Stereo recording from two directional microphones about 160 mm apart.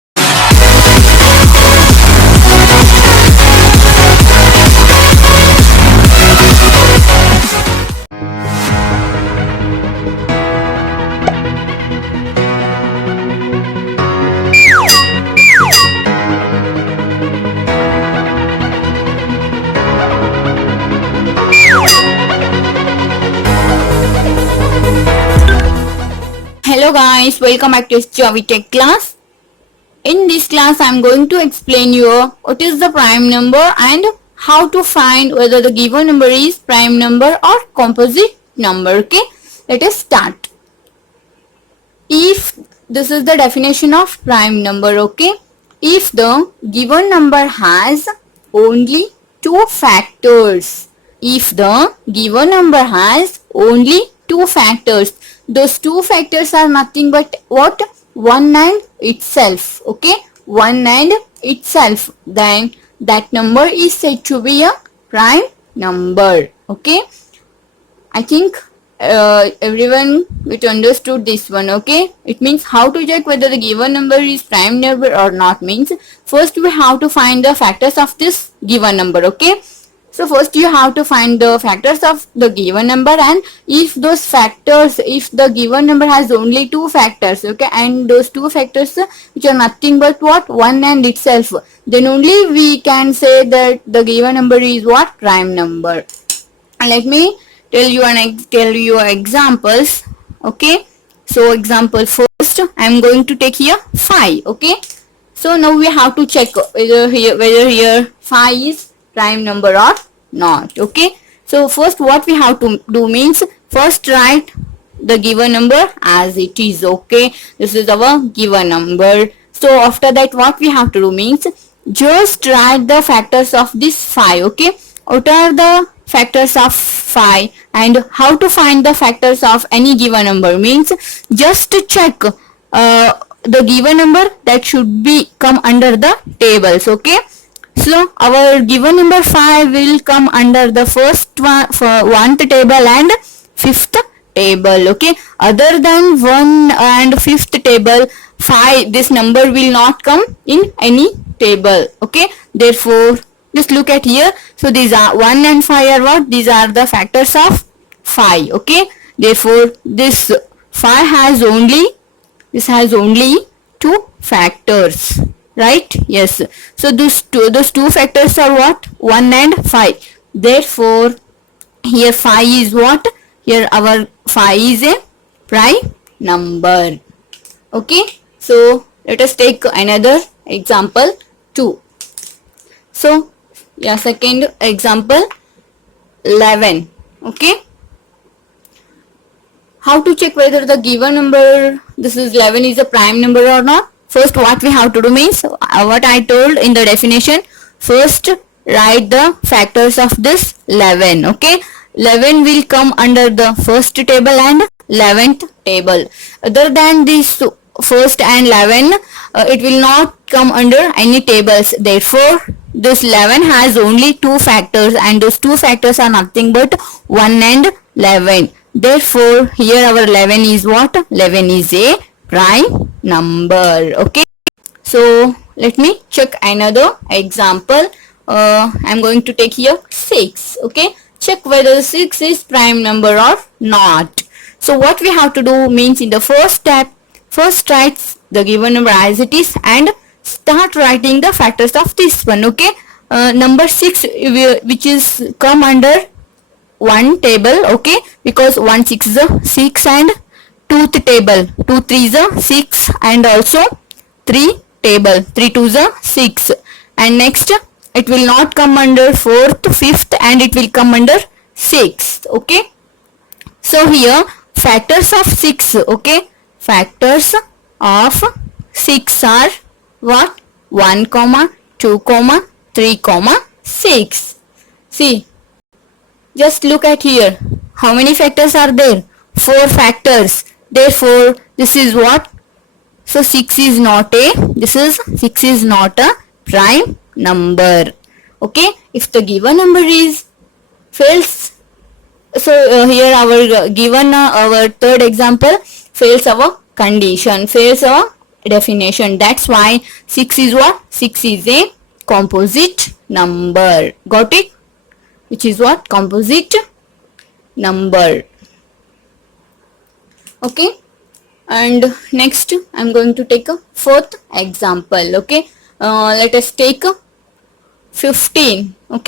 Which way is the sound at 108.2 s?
25° left (ahead or behind).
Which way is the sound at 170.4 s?
40° left (ahead or behind).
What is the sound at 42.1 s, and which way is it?
A woman's voice, 25° left (ahead or behind).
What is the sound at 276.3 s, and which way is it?
A woman's voice, 35° left (ahead or behind).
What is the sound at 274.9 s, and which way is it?
A woman's voice, 35° left (ahead or behind).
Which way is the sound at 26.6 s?
40° left (ahead or behind).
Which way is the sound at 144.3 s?
45° left (ahead or behind).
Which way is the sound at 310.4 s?
25° left (ahead or behind).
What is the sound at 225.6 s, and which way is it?
A woman's voice, 65° left (ahead or behind).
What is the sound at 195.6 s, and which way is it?
Speech, 70° left (ahead or behind).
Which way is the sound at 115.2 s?
55° left (ahead or behind).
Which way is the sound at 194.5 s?
50° left (ahead or behind).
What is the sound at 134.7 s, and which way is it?
Speech, 65° left (ahead or behind).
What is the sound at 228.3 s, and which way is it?
Speech, 60° left (ahead or behind).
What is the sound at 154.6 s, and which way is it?
A woman's voice, 50° left (ahead or behind).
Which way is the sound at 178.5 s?
45° left (ahead or behind).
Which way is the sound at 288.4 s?
40° left (ahead or behind).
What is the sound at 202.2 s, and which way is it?
Speech, 75° left (ahead or behind).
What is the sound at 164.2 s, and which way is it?
Speech, 65° left (ahead or behind).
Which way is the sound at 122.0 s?
45° left (ahead or behind).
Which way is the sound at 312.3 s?
45° left (ahead or behind).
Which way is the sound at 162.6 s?
40° left (ahead or behind).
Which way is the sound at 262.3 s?
40° left (ahead or behind).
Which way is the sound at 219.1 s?
70° left (ahead or behind).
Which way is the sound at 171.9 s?
65° left (ahead or behind).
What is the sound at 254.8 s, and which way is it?
Speech, 55° left (ahead or behind).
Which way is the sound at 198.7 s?
65° left (ahead or behind).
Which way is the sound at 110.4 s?
30° left (ahead or behind).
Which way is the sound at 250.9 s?
70° left (ahead or behind).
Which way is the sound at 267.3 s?
90° left.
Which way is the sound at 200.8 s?
70° left (ahead or behind).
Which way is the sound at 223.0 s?
45° left (ahead or behind).